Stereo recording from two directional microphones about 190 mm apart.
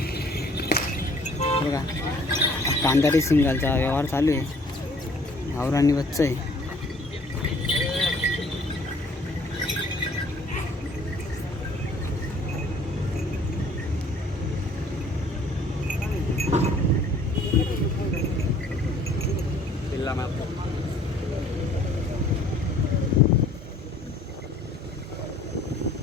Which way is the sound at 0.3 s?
55° left (ahead or behind).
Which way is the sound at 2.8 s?
15° left (ahead or behind).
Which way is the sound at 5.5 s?
15° left (ahead or behind).